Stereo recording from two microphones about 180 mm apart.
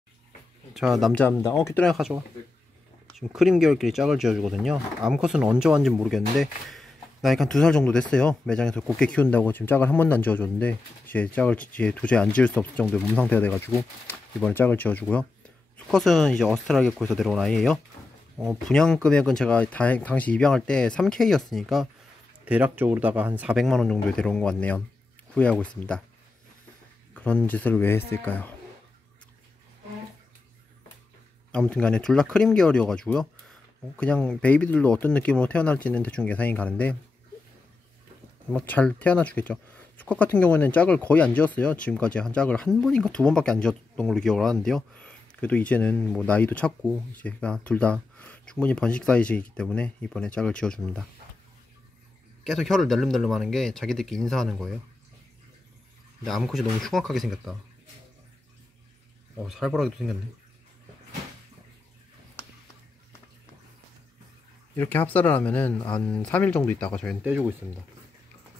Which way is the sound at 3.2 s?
Centre (ahead or behind).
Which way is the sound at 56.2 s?
Centre (ahead or behind).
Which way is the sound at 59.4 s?
Centre (ahead or behind).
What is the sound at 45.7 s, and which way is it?
Speech, 5° left (ahead or behind).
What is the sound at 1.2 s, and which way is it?
Speech, 15° left (ahead or behind).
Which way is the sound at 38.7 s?
10° left (ahead or behind).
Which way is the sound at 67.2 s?
10° right (ahead or behind).